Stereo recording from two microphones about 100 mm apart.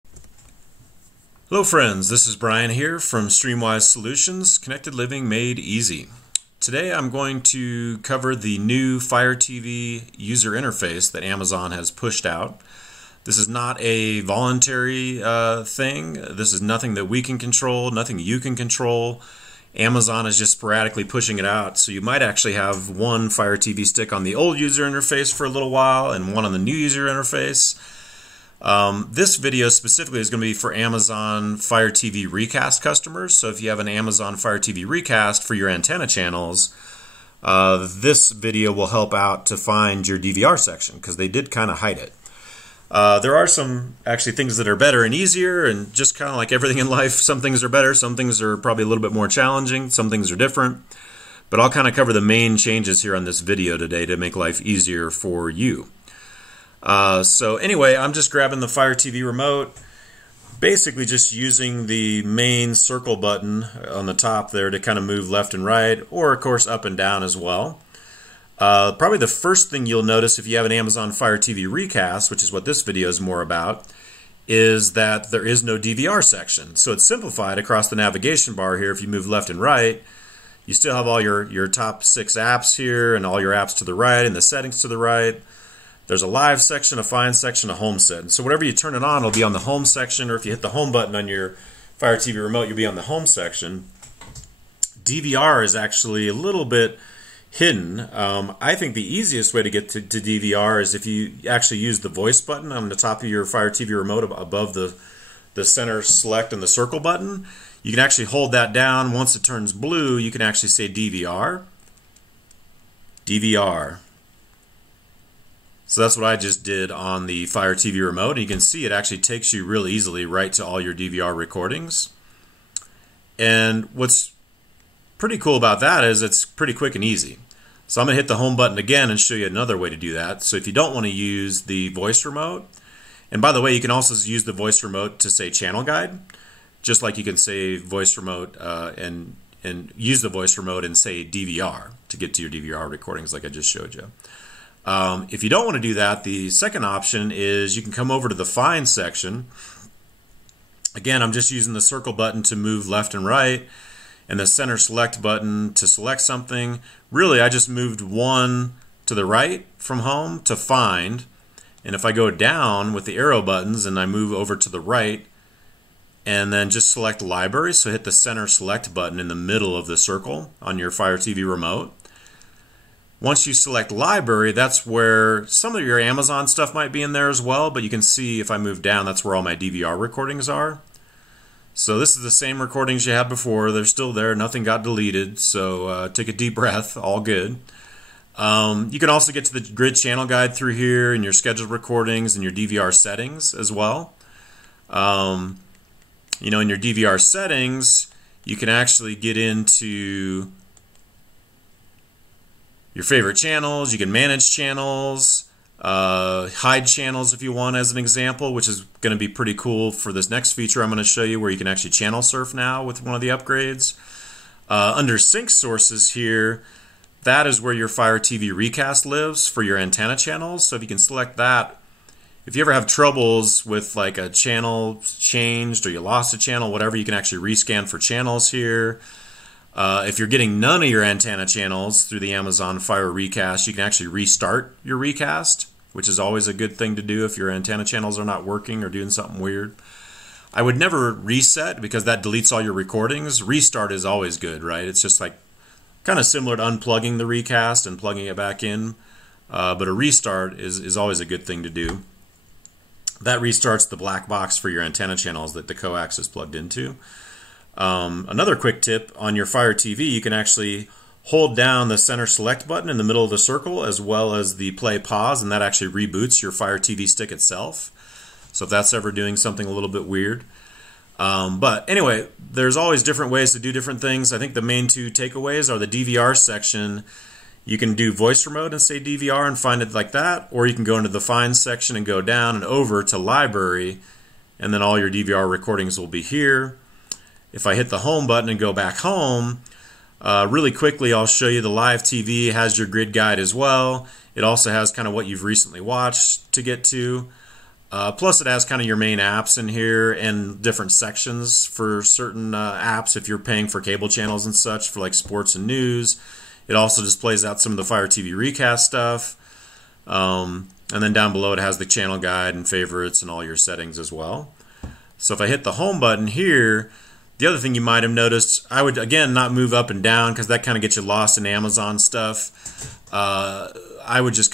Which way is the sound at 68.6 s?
15° left (ahead or behind).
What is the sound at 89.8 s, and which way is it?
Speech, 15° left (ahead or behind).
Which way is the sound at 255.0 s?
10° left (ahead or behind).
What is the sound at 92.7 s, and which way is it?
Speech, 5° left (ahead or behind).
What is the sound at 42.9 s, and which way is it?
Speech, centre (ahead or behind).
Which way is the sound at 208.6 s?
5° left (ahead or behind).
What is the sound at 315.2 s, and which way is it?
Speech, 10° left (ahead or behind).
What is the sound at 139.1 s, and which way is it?
Speech, 10° left (ahead or behind).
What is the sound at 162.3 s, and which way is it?
Speech, 10° left (ahead or behind).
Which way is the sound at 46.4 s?
Centre (ahead or behind).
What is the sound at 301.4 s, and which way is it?
Speech, 10° left (ahead or behind).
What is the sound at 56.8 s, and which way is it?
Speech, 10° left (ahead or behind).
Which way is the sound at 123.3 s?
5° left (ahead or behind).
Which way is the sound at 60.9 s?
15° left (ahead or behind).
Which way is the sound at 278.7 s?
10° left (ahead or behind).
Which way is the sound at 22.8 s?
20° left (ahead or behind).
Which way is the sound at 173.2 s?
5° left (ahead or behind).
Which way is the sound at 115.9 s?
10° left (ahead or behind).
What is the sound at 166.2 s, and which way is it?
Speech, 5° left (ahead or behind).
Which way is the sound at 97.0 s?
10° left (ahead or behind).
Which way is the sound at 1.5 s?
Centre (ahead or behind).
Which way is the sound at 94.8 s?
10° left (ahead or behind).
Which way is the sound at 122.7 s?
5° left (ahead or behind).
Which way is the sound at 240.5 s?
5° right (ahead or behind).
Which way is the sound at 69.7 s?
15° left (ahead or behind).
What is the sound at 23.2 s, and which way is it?
Speech, 20° left (ahead or behind).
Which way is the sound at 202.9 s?
5° left (ahead or behind).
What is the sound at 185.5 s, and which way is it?
Speech, 10° left (ahead or behind).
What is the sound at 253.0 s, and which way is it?
Speech, 10° left (ahead or behind).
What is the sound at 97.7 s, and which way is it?
Speech, 15° left (ahead or behind).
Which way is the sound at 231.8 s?
10° left (ahead or behind).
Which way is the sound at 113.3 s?
10° left (ahead or behind).